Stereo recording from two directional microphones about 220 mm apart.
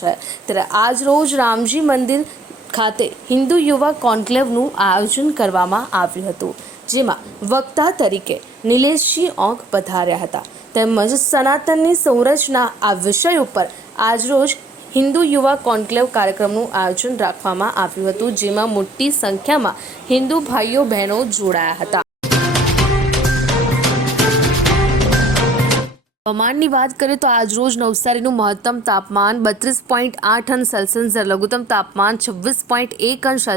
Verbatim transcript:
ત્યારે આજરોજ રામજી મંદિર ખાતે હિન્દુ યુવા કોન્ક્લેવનું આયોજન કરવામાં આવ્યું હતું, જેમાં વક્તા તરીકે નિલેશજી ઓંક પધાર્યા હતા તેમજ સનાતનની સંરચના આ વિષય ઉપર આજરોજ હિન્દુ યુવા કોન્ક્લેવ કાર્યક્રમનું આયોજન રાખવામાં આવ્યું હતું, જેમાં મોટી સંખ્યામાં હિન્દુ ભાઈઓ બહેનો જોડાયા હતા। હવામાનની વાત કરીએ તો આજરોજ નવસારીનું મહત્તમ તાપમાન બત્રીસ પોઈન્ટ આઠ અંશ સેલ્સિયસ, લઘુત્તમ તાપમાન છવ્વીસ પોઈન્ટ એક અંશ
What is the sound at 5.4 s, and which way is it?
A woman's voice, centre (ahead or behind).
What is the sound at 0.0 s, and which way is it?
A woman's voice, 15° right (ahead or behind).